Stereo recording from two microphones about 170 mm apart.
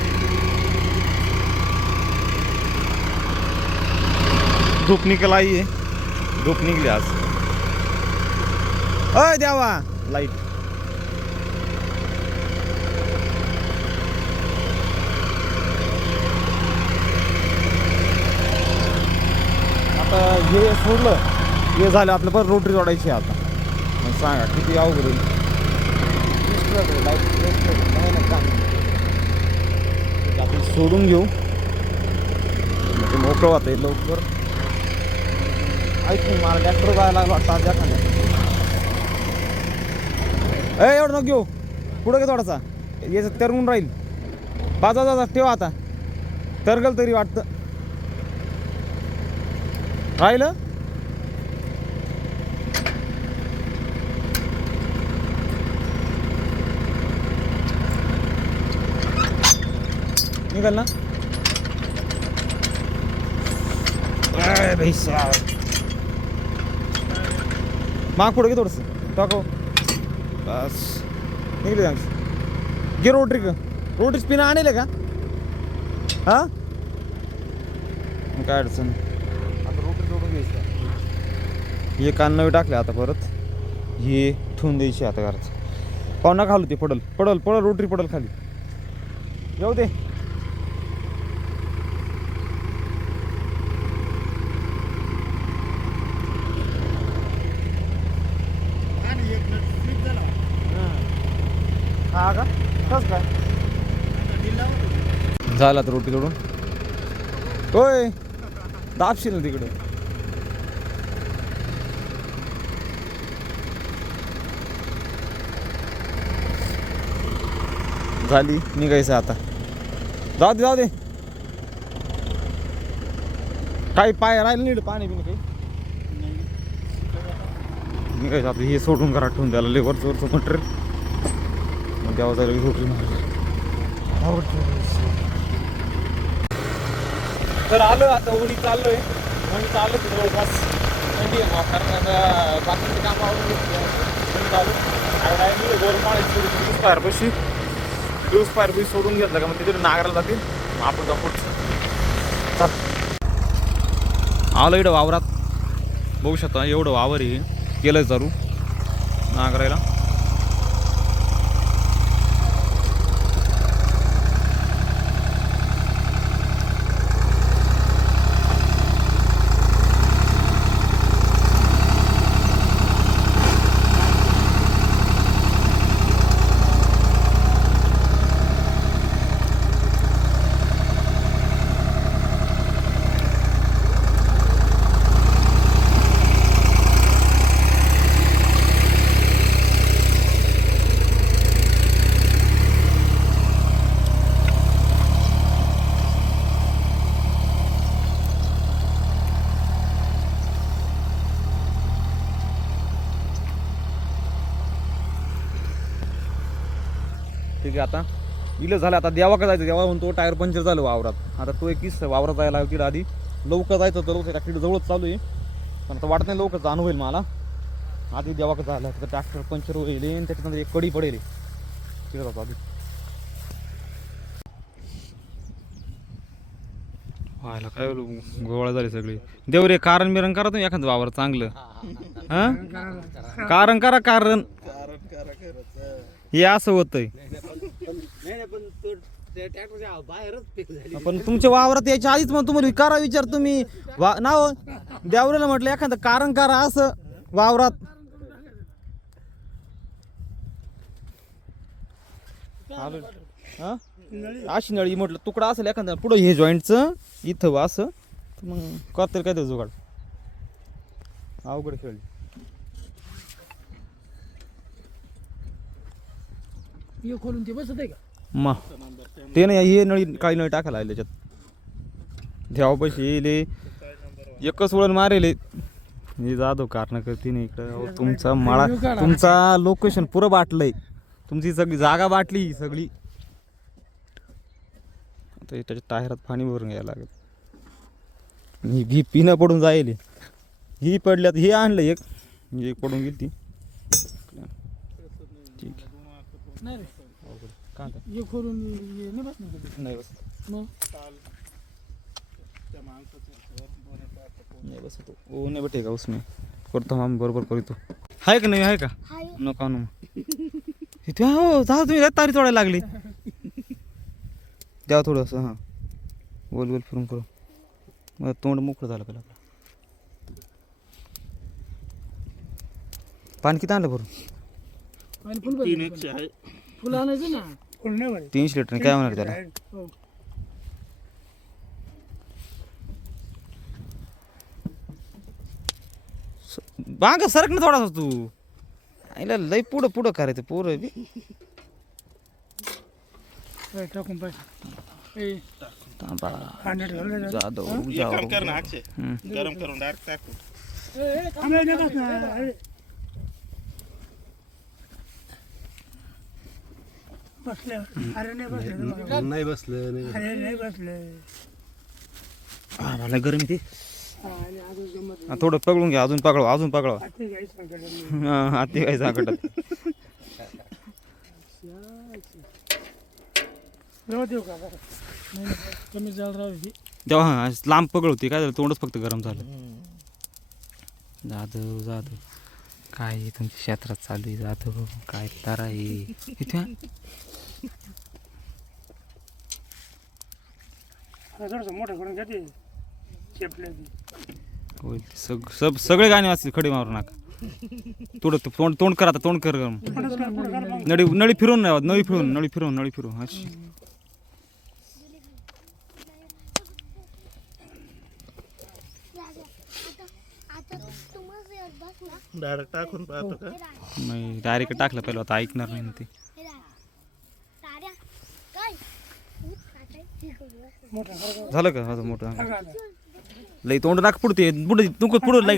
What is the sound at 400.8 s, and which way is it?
Speech, 10° right (ahead or behind).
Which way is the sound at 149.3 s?
Centre (ahead or behind).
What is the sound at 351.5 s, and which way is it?
Speech, 55° right (ahead or behind).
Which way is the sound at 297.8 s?
10° right (ahead or behind).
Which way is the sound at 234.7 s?
40° right (ahead or behind).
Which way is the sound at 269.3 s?
5° right (ahead or behind).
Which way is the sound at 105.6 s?
5° left (ahead or behind).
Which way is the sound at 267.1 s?
Centre (ahead or behind).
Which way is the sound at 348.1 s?
50° right (ahead or behind).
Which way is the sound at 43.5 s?
5° left (ahead or behind).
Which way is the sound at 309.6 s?
20° right (ahead or behind).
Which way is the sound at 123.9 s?
5° right (ahead or behind).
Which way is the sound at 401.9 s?
10° right (ahead or behind).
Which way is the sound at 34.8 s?
65° right (ahead or behind).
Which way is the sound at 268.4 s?
5° left (ahead or behind).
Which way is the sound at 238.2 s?
45° right (ahead or behind).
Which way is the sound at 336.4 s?
5° right (ahead or behind).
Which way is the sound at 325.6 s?
65° right (ahead or behind).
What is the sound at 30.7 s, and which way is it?
Speech, 50° right (ahead or behind).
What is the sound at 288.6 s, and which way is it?
Speech, 20° right (ahead or behind).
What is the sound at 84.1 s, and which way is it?
Speech, 5° left (ahead or behind).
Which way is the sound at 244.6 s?
30° left (ahead or behind).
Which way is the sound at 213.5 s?
35° right (ahead or behind).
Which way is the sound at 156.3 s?
Centre (ahead or behind).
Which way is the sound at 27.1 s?
60° left (ahead or behind).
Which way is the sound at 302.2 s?
20° right (ahead or behind).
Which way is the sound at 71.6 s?
15° left (ahead or behind).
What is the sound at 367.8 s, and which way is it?
Speech, 15° right (ahead or behind).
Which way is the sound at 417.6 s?
35° right (ahead or behind).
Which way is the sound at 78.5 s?
15° left (ahead or behind).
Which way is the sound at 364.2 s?
35° left (ahead or behind).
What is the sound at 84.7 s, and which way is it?
Speech, 20° left (ahead or behind).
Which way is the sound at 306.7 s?
5° left (ahead or behind).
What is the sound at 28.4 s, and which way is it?
Vehicle, 55° left (ahead or behind).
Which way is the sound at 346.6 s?
20° left (ahead or behind).